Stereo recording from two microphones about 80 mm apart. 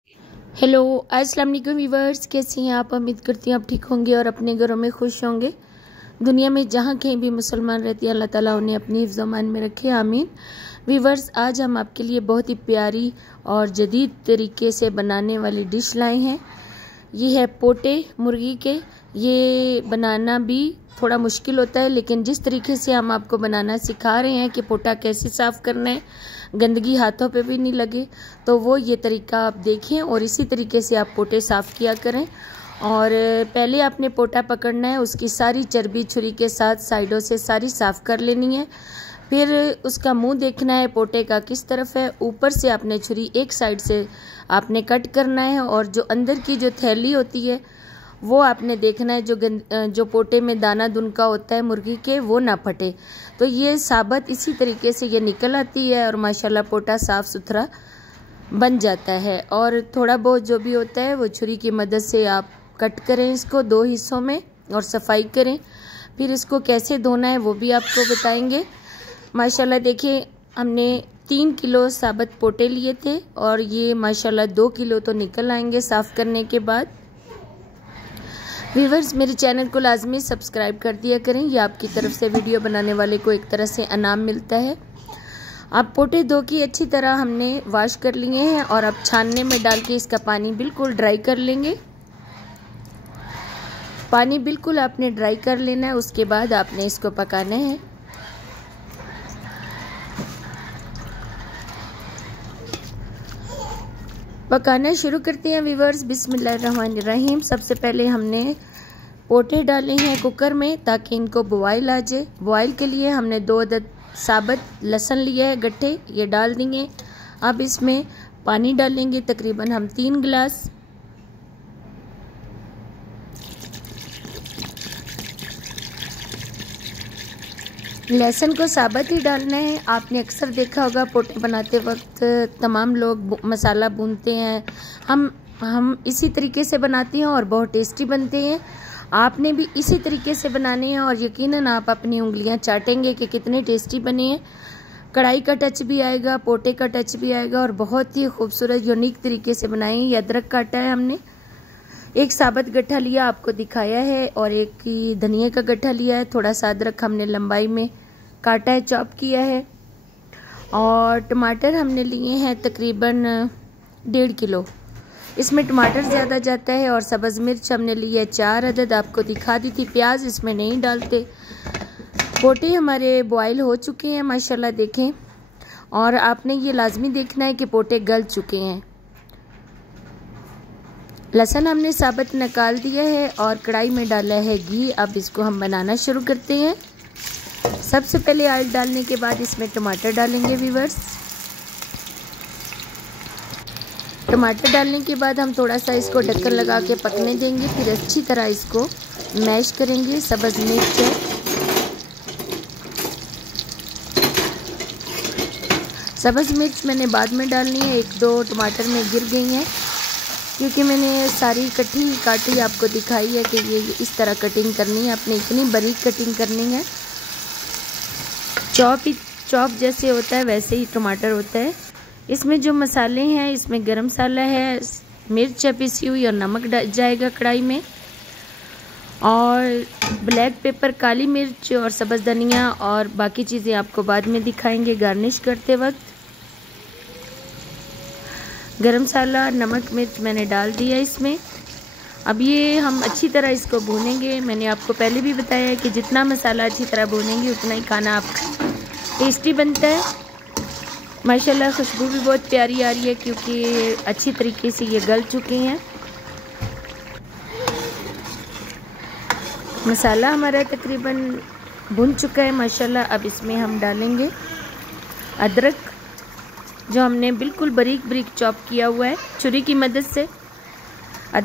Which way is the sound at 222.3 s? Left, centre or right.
Left.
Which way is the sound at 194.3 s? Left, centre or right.
Left.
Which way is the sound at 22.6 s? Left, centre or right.
Left.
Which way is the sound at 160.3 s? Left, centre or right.
Left.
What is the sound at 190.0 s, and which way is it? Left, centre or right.
Speech, left.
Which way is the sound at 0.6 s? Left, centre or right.
Left.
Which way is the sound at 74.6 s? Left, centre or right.
Left.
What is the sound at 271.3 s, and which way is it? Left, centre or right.
Speech, left.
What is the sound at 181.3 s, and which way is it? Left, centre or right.
Speech, left.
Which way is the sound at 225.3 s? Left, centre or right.
Centre.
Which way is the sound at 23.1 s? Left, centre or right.
Left.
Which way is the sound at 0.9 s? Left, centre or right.
Left.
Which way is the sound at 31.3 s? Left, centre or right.
Left.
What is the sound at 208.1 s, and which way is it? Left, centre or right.
Speech, left.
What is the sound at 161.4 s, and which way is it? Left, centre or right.
A woman's voice, left.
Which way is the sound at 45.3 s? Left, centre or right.
Left.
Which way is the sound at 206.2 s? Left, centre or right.
Left.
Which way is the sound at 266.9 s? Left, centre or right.
Centre.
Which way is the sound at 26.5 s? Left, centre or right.
Left.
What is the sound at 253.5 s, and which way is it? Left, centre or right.
Speech, centre.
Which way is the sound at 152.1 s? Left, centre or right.
Left.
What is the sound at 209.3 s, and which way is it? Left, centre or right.
Speech, left.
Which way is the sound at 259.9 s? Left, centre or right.
Left.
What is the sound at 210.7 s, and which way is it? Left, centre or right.
Speech, left.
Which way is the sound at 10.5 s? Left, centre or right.
Left.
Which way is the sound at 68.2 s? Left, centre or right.
Left.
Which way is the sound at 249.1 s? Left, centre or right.
Left.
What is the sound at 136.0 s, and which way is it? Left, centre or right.
A woman's voice, left.